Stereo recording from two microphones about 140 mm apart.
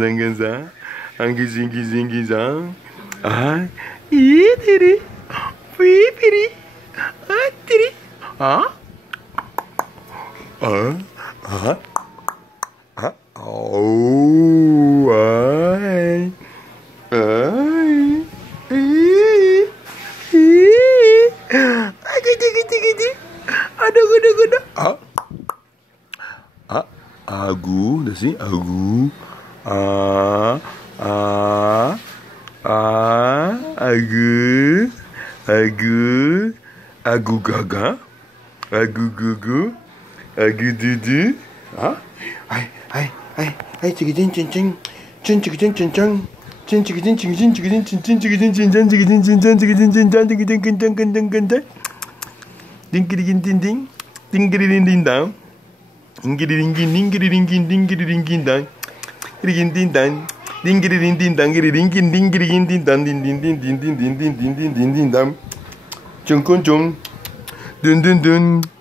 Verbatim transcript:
Zanganza, Angi Zingi Zingi Zang, ah, Eatity, Weepity, Attity, ah, ah, ah, ah, oh, I, I, ee, ee, Agi Digi Digi Digi, Aduh, aduh, aduh, ah, ah, Agu, dah sih, Agu. Ah, ah, ah, agu, agu, agu gaga, agu gugu, agu dudu, ah, hai, hai, hai, hai, cing cing cing, cing cing cing cing cing, cing cing cing cing cing cing cing cing cing cing cing cing cing cing cing cing cing cing cing cing cing cing cing, ding ding ding ding, ding ding ding dang, ding ding ding ding ding ding ding ding dang. Ding ding dang, ding ding ding ding dang, ding ding ding ding ding dang, ding ding ding ding ding ding ding ding ding ding dang, chung chung chung, dun dun dun.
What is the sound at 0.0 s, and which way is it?
Speech, 10° right (ahead or behind).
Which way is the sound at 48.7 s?
25° left (ahead or behind).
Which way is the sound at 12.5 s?
25° left (ahead or behind).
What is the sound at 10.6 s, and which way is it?
Speech, centre (ahead or behind).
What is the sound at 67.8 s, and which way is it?
Speech, 15° left (ahead or behind).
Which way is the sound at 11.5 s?
35° left (ahead or behind).